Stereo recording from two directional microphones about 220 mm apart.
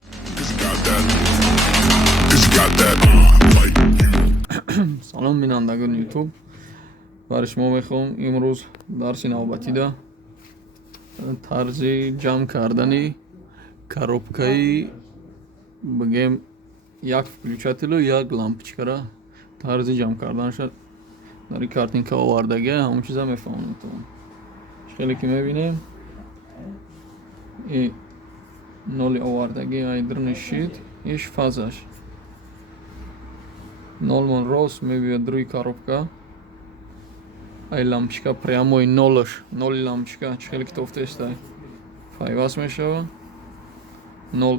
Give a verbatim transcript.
салом бинандагони ютуб, бари шумо мехоҳам имрӯз дарси навбатида тарзи ҷамъ кардани коробкаи бигем як включателу як лампочкара тарзи ҷамъ карданашад дар ин картинка овардагия ҳамон чиза мефаҳмем. шхеле ки мебинем и ноли овардаги айдрни шид иш фазаш нолмон рост мебиёд рӯи коробка ай лампочка прямои нолаш ноли лампочка чхеле ки тофтестай пайваст мешава нол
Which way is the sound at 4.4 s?
45° right (ahead or behind).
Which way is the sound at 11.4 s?
40° right (ahead or behind).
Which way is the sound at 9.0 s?
55° right (ahead or behind).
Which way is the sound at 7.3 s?
40° right (ahead or behind).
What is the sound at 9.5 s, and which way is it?
Speech, 40° right (ahead or behind).